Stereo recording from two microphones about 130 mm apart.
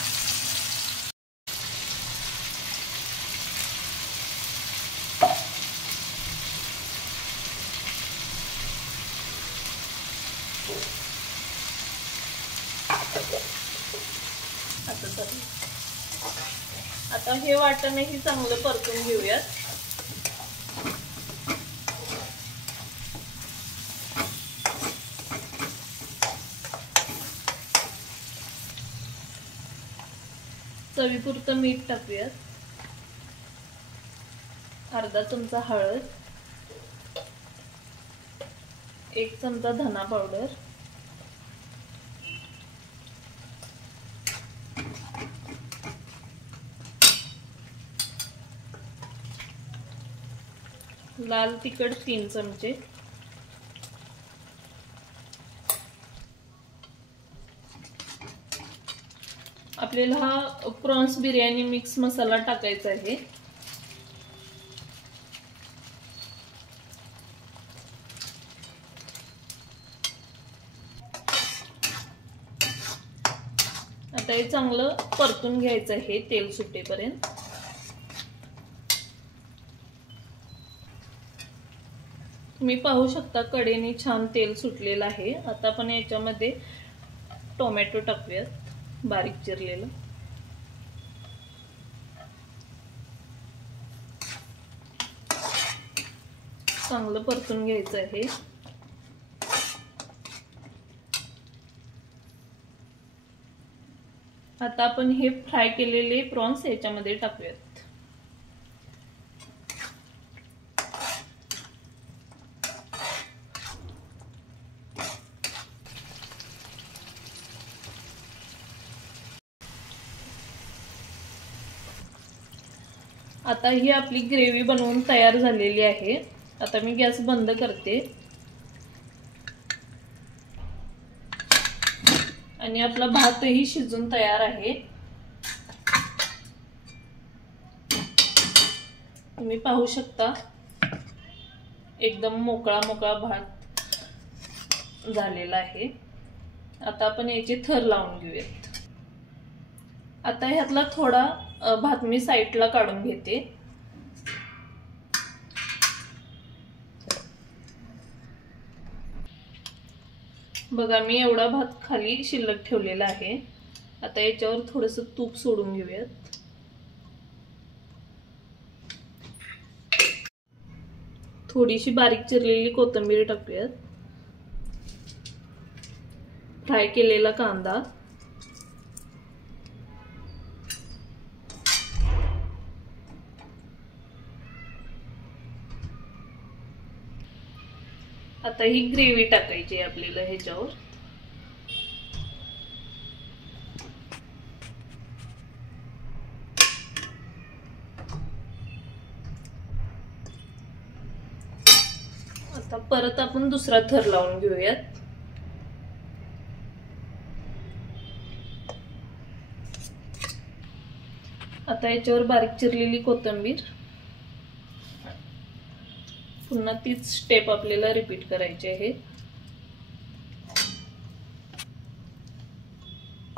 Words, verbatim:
आता हे वाटणही चांगलं परतून घेऊयात. चवीपुरतं मीठ टाकूयात. अर्धा चमचा हळद, एक चमचा धना पावडर, लाल तिखट तीन चमचे, आपल्याला हा प्रॉन्स बिर्याणी मिक्स मसाला टाकायचा आहे. आता हे चांगलं परतून घ्यायचं आहे तेल सुटेपर्यंत. तुम्ही पाहू शकता कडेने छान तेल सुटलेलं आहे. आता आपण याच्यामध्ये टोमॅटो टाकूयात बारीक चिरलेलं. चांगलं परतून घ्यायचं आहे. आता आपण हे फ्राय केलेले प्रॉन्स याच्यामध्ये टाकूयात. आता ही आपली ग्रेव्ही बनवून तयार झालेली आहे. आता मी गॅस बंद करते आणि आपला भातही शिजून तयार आहे. तुम्ही पाहू शकता एकदम मोकळा मोकळा भात झालेला आहे. आता आपण याचे थर लावून घेऊयात. आता ह्यातला थोडा भात मी साईडला काढून घेते. बघा मी एवढा भात खाली शिल्लक ठेवलेला आहे. आता याच्यावर थोडंसं तूप सोडून घेऊयात. थोडीशी बारीक चिरलेली कोथिंबीर टाकूयात. फ्राय केलेला कांदा, आता ही ग्रेव्ही टाकायची आहे आपल्याला ह्याच्यावर. आता परत आपण दुसरा थर लावून घेऊयात. आता याच्यावर बारीक चिरलेली कोथिंबीर. पुन्हा तीच स्टेप आपल्याला रिपीट करायची आहे.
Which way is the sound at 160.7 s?
55° right (ahead or behind).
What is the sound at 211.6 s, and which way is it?
A woman's voice, 50° right (ahead or behind).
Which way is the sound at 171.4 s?
35° right (ahead or behind).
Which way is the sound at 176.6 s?
35° right (ahead or behind).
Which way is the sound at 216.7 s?
50° right (ahead or behind).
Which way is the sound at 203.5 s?
45° right (ahead or behind).